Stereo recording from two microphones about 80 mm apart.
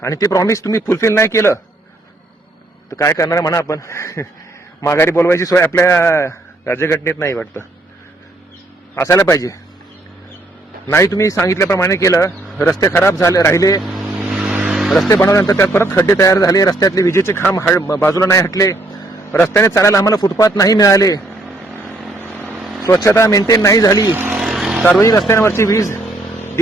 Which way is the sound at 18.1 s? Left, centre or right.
Left.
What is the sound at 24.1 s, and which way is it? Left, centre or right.
Speech, right.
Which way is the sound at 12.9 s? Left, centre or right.
Left.